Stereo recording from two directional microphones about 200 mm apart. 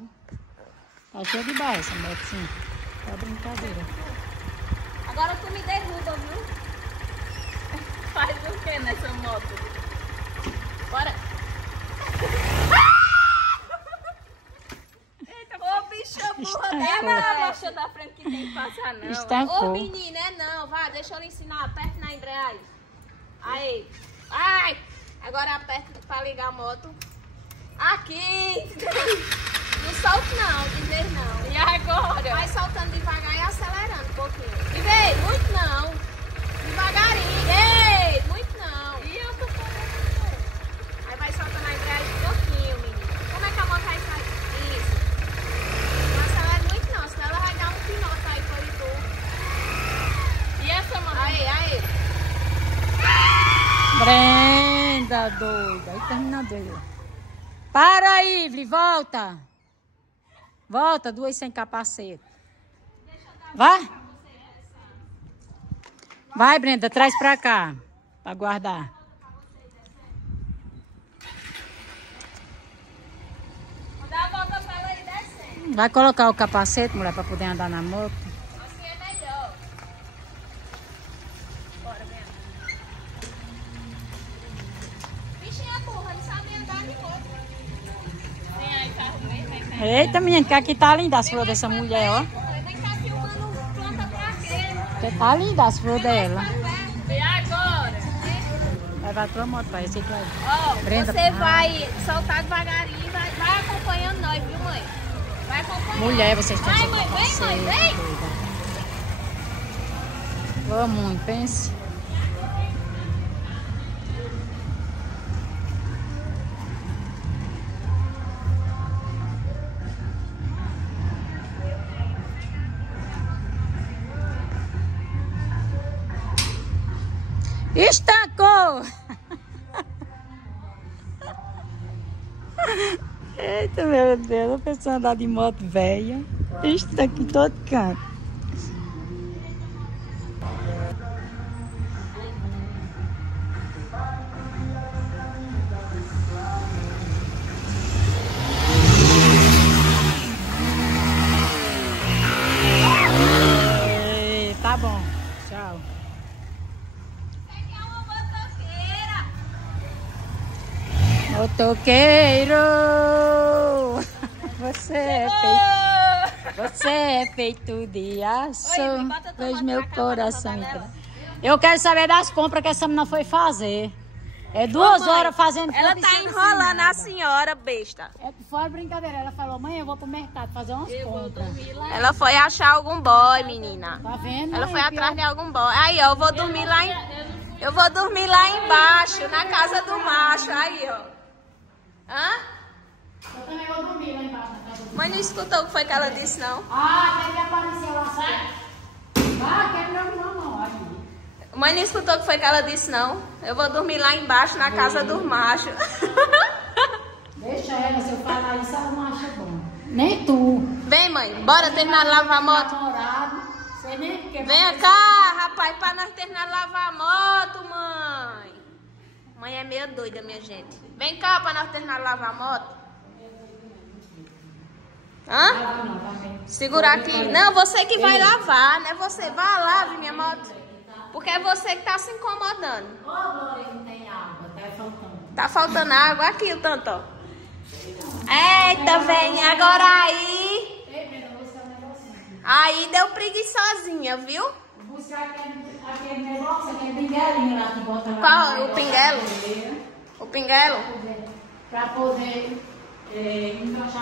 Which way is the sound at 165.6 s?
15° right (ahead or behind).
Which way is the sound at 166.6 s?
5° right (ahead or behind).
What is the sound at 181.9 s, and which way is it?
Speech, 10° right (ahead or behind).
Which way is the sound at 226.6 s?
20° right (ahead or behind).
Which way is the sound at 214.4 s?
20° right (ahead or behind).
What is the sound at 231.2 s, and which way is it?
A woman's voice, 5° right (ahead or behind).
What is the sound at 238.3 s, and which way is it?
A woman's voice, 5° right (ahead or behind).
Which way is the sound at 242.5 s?
10° right (ahead or behind).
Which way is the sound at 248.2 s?
10° right (ahead or behind).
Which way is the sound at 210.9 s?
15° right (ahead or behind).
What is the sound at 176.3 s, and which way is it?
Speech, 10° right (ahead or behind).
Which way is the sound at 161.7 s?
10° right (ahead or behind).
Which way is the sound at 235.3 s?
10° right (ahead or behind).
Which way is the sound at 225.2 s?
15° right (ahead or behind).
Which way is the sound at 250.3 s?
10° right (ahead or behind).